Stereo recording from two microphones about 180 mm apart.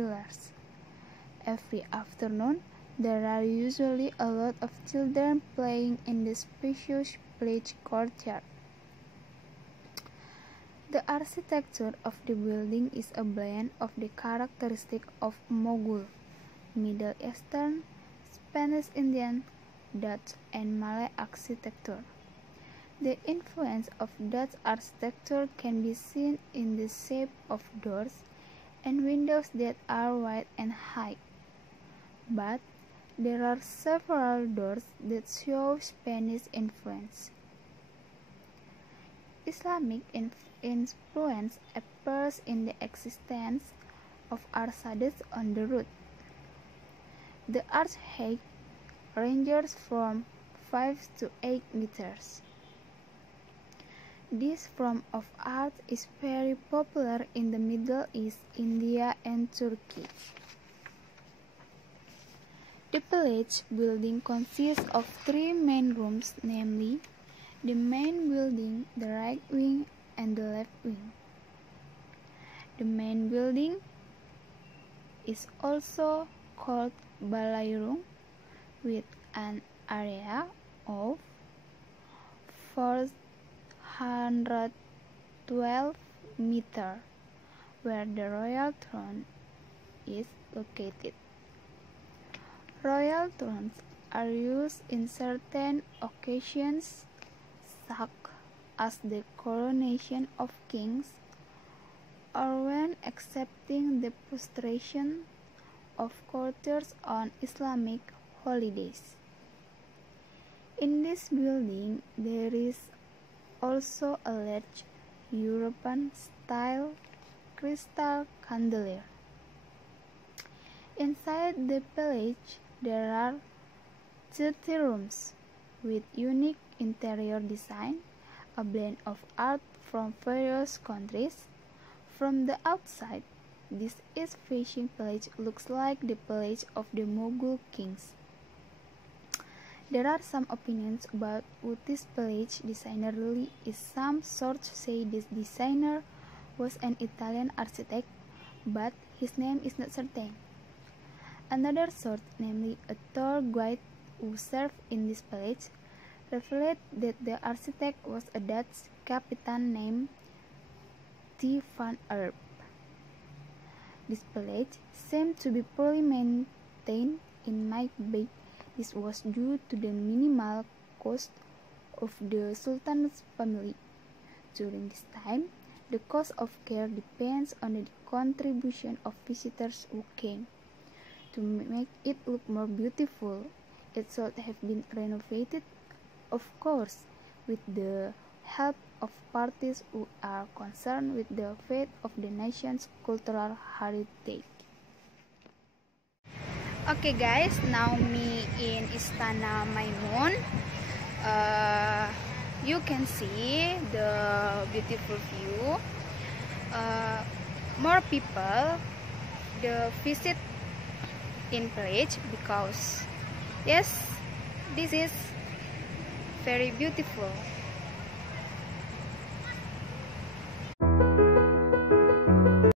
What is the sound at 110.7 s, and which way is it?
Speech, 15° right (ahead or behind).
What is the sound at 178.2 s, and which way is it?
Speech, 15° right (ahead or behind).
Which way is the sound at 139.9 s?
15° right (ahead or behind).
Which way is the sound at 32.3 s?
20° right (ahead or behind).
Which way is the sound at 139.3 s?
15° right (ahead or behind).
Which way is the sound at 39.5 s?
15° right (ahead or behind).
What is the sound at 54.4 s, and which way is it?
A woman's voice, 20° right (ahead or behind).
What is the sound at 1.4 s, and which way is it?
Speech, 25° right (ahead or behind).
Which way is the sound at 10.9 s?
20° right (ahead or behind).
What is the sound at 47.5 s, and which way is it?
A woman's voice, 20° right (ahead or behind).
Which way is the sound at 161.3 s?
15° right (ahead or behind).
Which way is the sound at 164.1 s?
15° right (ahead or behind).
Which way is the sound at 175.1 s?
20° right (ahead or behind).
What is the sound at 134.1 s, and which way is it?
Speech, 15° right (ahead or behind).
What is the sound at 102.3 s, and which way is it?
Speech, 10° right (ahead or behind).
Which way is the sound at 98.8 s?
15° right (ahead or behind).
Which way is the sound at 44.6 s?
20° right (ahead or behind).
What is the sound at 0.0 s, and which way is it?
Speech, 20° right (ahead or behind).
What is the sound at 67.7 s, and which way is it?
Speech, 35° right (ahead or behind).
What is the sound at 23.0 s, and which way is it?
A woman's voice, 20° right (ahead or behind).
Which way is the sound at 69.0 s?
20° right (ahead or behind).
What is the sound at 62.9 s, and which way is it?
Speech, 35° right (ahead or behind).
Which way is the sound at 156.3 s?
15° right (ahead or behind).